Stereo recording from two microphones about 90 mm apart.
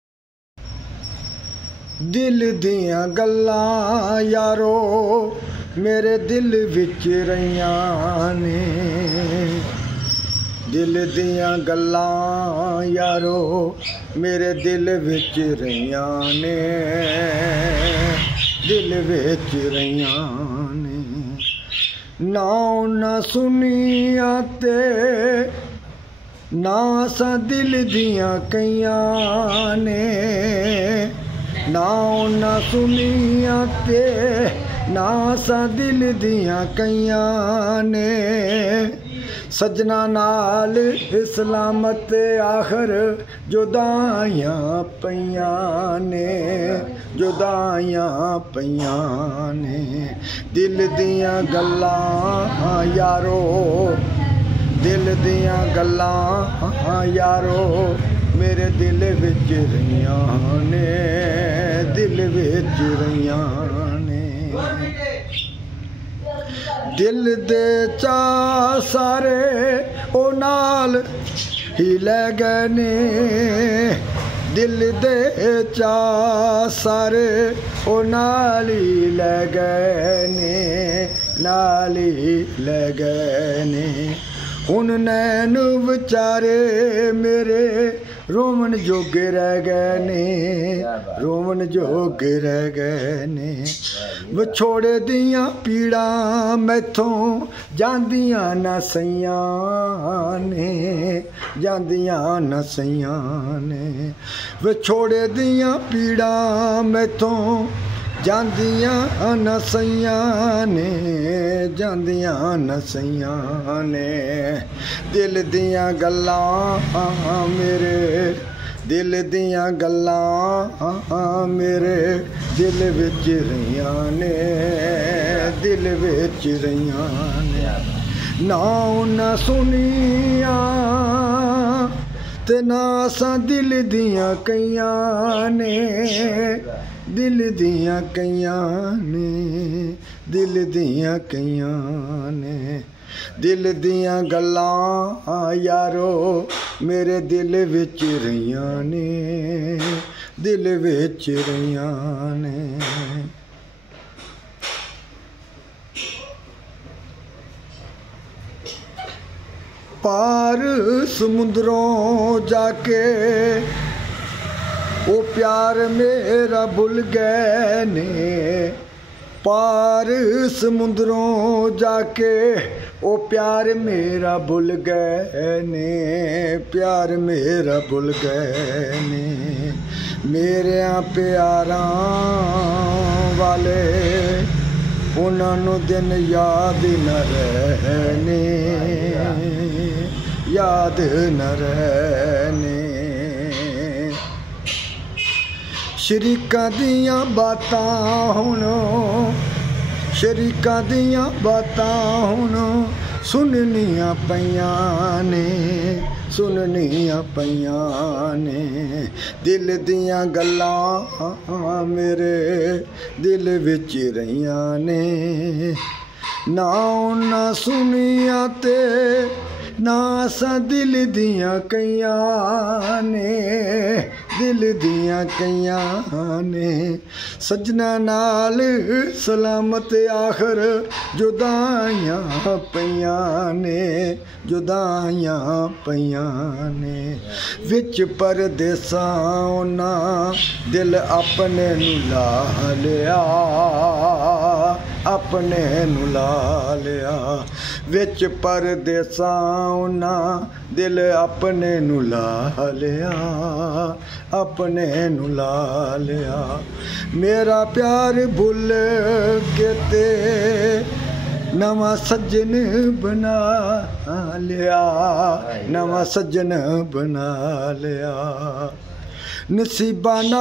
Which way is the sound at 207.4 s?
5° right (ahead or behind).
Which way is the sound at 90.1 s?
15° left (ahead or behind).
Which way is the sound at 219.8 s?
Centre (ahead or behind).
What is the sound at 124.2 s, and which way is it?
Speech, 15° left (ahead or behind).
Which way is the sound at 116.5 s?
15° left (ahead or behind).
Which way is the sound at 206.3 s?
10° left (ahead or behind).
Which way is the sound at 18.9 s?
15° left (ahead or behind).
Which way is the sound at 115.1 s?
Centre (ahead or behind).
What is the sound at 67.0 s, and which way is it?
A man's voice, 5° left (ahead or behind).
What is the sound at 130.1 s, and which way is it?
Humming, 20° left (ahead or behind).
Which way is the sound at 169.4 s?
Centre (ahead or behind).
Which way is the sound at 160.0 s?
10° left (ahead or behind).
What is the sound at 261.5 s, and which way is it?
Mantra, centre (ahead or behind).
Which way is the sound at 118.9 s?
5° left (ahead or behind).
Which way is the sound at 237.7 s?
5° left (ahead or behind).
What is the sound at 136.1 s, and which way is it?
Speech, 15° left (ahead or behind).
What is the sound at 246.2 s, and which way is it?
Mantra, centre (ahead or behind).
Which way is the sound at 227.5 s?
5° left (ahead or behind).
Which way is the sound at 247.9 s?
10° left (ahead or behind).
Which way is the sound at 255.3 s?
Centre (ahead or behind).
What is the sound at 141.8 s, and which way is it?
Music, 15° right (ahead or behind).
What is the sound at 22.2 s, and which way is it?
Speech, 10° left (ahead or behind).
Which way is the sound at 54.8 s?
15° left (ahead or behind).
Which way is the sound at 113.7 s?
10° left (ahead or behind).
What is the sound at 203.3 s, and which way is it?
Music, centre (ahead or behind).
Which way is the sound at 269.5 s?
5° right (ahead or behind).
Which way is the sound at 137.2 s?
15° left (ahead or behind).